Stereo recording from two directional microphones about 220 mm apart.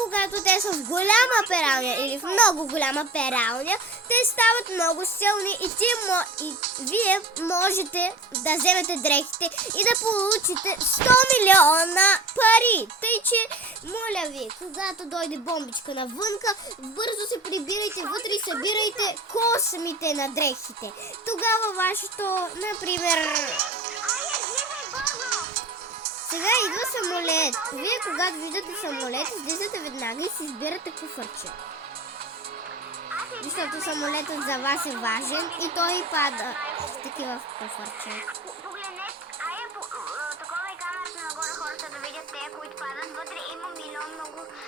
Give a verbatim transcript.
Когато те са в голяма пералня или в много голяма пералня, те стават много силни и, ти, и вие можете да вземете дрехите и да получите сто милиона пари. Тъй, че, моля ви, когато дойде бомбичка навънка, бързо се прибирайте вътре и събирайте космите на дрехите. Тогава вашето, например... Сега идва самолет. Вие, когато виждате самолет, излизате веднага и си избирате куфърче. Защото самолетът за вас е важен и той пада с такива куфърче. Погледнете, айде такова и камерата нагоре хората да видят те, които падат вътре. Има милион много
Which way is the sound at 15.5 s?
20° left (ahead or behind).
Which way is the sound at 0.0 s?
5° left (ahead or behind).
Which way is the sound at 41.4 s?
10° right (ahead or behind).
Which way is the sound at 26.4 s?
10° left (ahead or behind).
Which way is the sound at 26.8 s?
15° left (ahead or behind).